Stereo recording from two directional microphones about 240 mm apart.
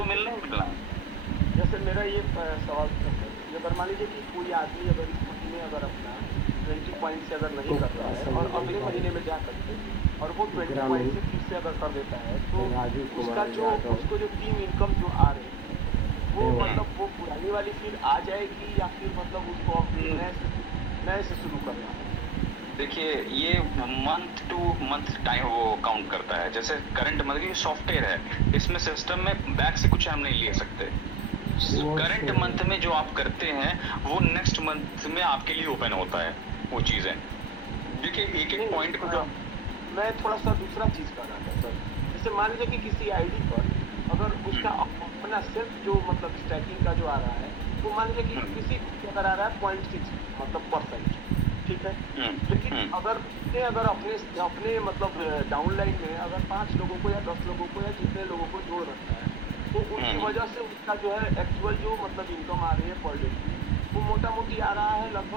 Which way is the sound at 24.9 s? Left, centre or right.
Right.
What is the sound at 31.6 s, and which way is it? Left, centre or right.
Speech, centre.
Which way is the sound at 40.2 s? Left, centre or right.
Centre.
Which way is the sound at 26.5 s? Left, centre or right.
Centre.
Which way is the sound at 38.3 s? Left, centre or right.
Centre.